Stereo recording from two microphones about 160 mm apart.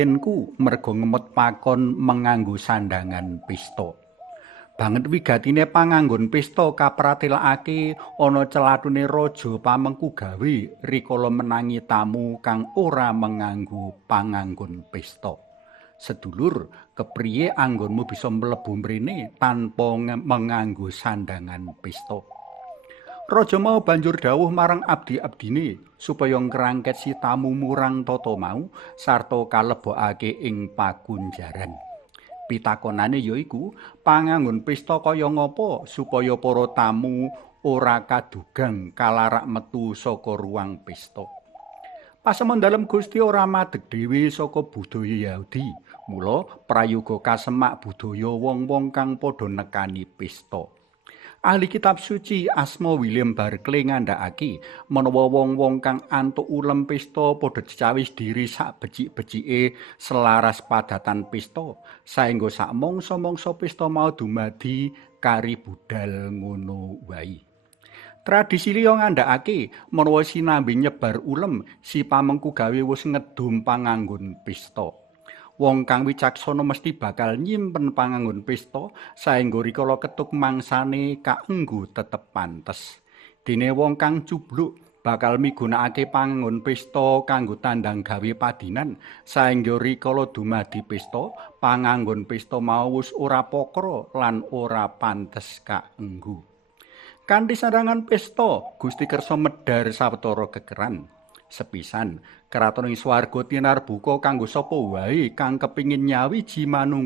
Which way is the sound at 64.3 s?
35° right (ahead or behind).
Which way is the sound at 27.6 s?
35° right (ahead or behind).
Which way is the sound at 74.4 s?
30° right (ahead or behind).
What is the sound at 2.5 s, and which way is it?
Speech, 30° right (ahead or behind).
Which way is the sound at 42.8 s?
30° right (ahead or behind).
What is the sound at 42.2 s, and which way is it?
Speech, 30° right (ahead or behind).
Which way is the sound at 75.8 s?
35° right (ahead or behind).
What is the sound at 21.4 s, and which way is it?
Speech, 35° right (ahead or behind).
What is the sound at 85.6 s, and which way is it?
Speech, 30° right (ahead or behind).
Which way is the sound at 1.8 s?
15° right (ahead or behind).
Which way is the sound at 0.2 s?
35° right (ahead or behind).